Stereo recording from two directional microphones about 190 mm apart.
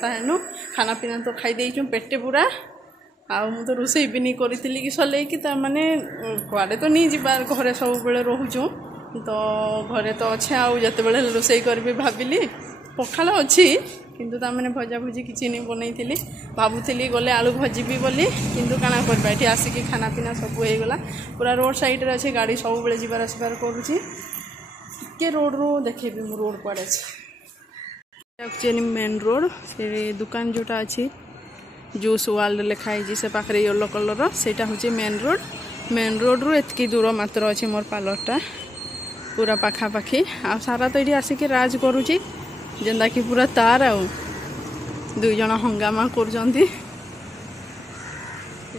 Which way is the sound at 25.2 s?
20° right (ahead or behind).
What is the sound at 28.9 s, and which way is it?
Speech, 15° left (ahead or behind).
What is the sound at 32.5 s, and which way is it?
Speech, centre (ahead or behind).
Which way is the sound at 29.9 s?
Centre (ahead or behind).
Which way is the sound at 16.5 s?
5° right (ahead or behind).